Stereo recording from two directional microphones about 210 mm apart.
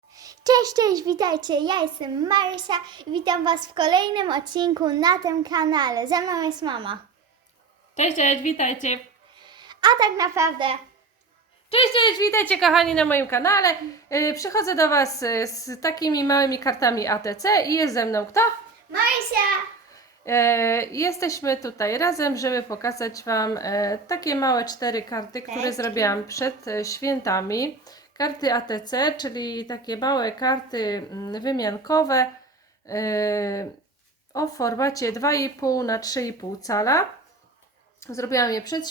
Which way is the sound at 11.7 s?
25° left (ahead or behind).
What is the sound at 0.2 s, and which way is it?
A child's voice, 15° right (ahead or behind).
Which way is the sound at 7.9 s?
35° left (ahead or behind).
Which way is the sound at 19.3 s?
45° right (ahead or behind).